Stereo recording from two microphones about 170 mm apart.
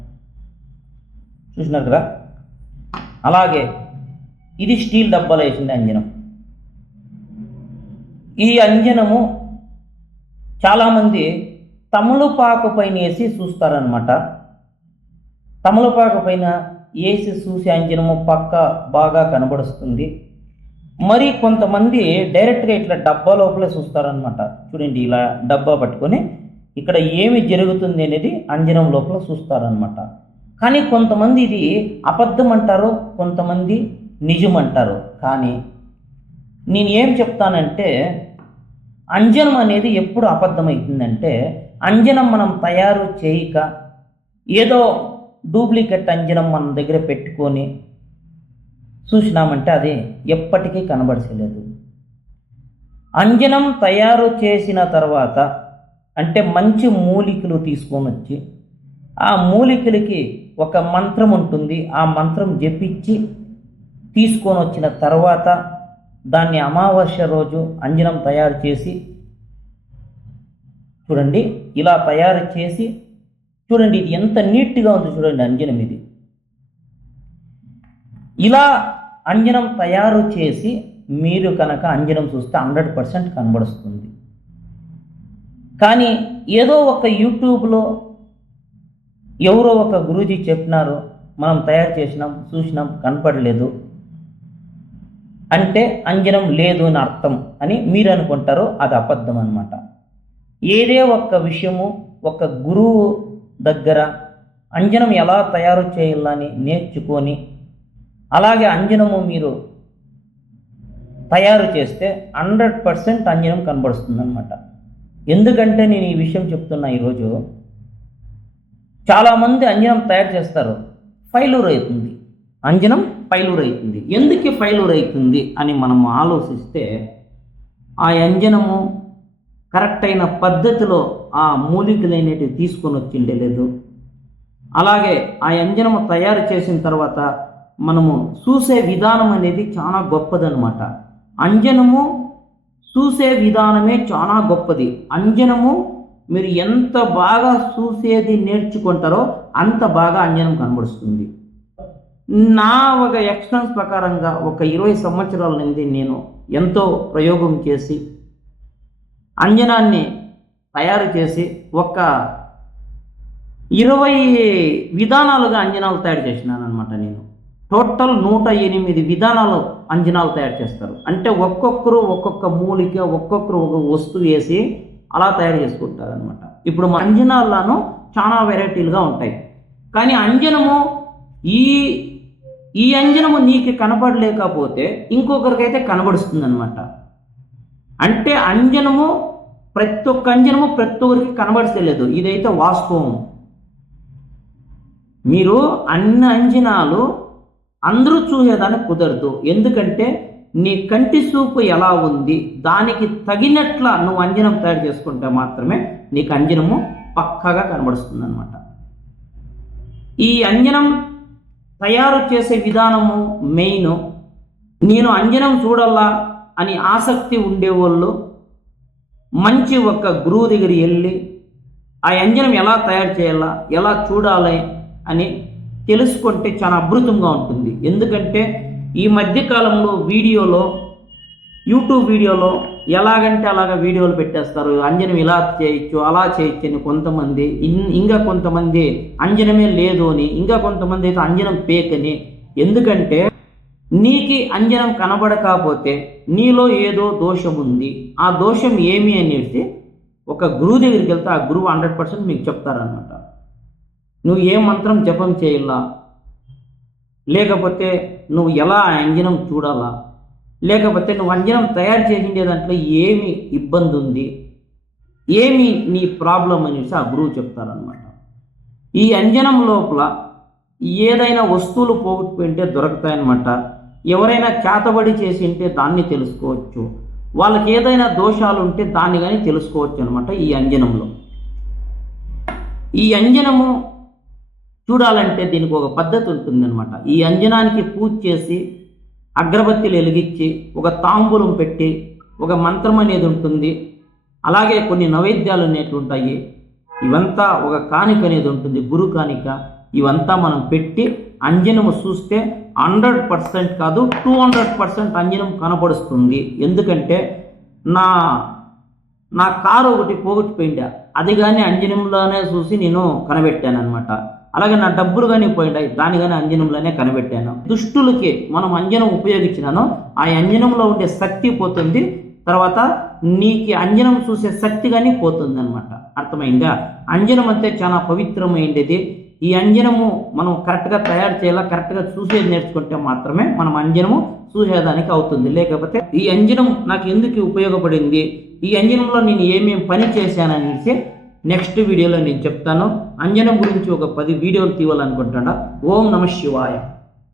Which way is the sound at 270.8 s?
20° left (ahead or behind).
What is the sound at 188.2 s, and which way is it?
Speech, 20° left (ahead or behind).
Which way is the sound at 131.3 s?
20° left (ahead or behind).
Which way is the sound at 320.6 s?
Centre (ahead or behind).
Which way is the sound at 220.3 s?
20° left (ahead or behind).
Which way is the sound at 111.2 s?
Centre (ahead or behind).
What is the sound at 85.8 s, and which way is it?
A man's voice, centre (ahead or behind).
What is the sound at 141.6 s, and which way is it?
Speech, 20° left (ahead or behind).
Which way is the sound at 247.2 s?
20° left (ahead or behind).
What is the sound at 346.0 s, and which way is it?
A man's voice, centre (ahead or behind).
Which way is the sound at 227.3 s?
Centre (ahead or behind).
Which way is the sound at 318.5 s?
15° left (ahead or behind).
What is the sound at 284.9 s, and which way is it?
A man's voice, 15° left (ahead or behind).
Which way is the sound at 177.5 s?
15° left (ahead or behind).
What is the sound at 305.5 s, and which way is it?
A man's voice, 15° left (ahead or behind).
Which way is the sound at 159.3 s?
15° left (ahead or behind).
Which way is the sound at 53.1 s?
15° left (ahead or behind).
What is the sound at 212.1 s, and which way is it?
A man's voice, centre (ahead or behind).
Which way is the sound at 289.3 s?
15° left (ahead or behind).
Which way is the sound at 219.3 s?
20° left (ahead or behind).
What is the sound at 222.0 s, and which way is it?
Speech, 15° left (ahead or behind).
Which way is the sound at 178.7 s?
20° left (ahead or behind).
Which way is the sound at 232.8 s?
15° left (ahead or behind).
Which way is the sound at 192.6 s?
20° left (ahead or behind).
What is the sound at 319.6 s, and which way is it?
Speech, 15° left (ahead or behind).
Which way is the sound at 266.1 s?
20° left (ahead or behind).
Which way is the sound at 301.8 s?
Centre (ahead or behind).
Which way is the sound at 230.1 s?
15° left (ahead or behind).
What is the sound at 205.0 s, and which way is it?
A man's voice, 15° left (ahead or behind).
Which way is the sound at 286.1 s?
Centre (ahead or behind).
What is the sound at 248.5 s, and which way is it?
A man's voice, 20° left (ahead or behind).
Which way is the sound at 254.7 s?
20° left (ahead or behind).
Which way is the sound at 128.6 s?
Centre (ahead or behind).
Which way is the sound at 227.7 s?
20° left (ahead or behind).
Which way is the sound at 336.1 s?
Centre (ahead or behind).